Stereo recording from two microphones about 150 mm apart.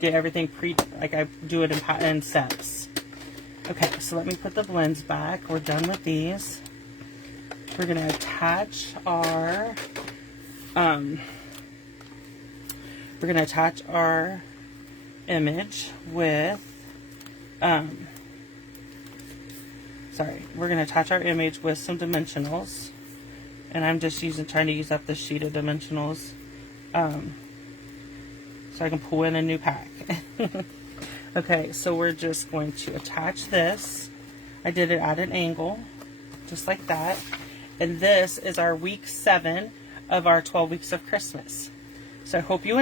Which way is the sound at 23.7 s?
45° left (ahead or behind).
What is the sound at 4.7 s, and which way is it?
Speech, 50° left (ahead or behind).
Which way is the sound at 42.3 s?
45° left (ahead or behind).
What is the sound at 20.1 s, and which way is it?
Speech, 45° left (ahead or behind).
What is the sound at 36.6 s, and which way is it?
A woman's voice, 40° left (ahead or behind).